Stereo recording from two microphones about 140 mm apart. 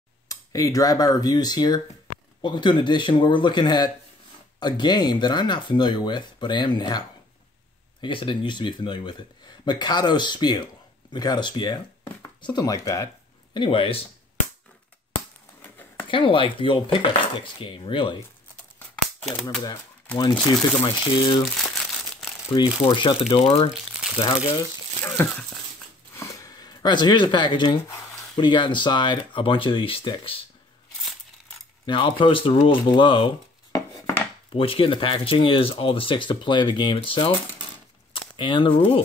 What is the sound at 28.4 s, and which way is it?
Speech, 35° left (ahead or behind).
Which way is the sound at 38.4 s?
35° left (ahead or behind).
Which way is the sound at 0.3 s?
25° left (ahead or behind).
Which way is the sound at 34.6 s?
40° left (ahead or behind).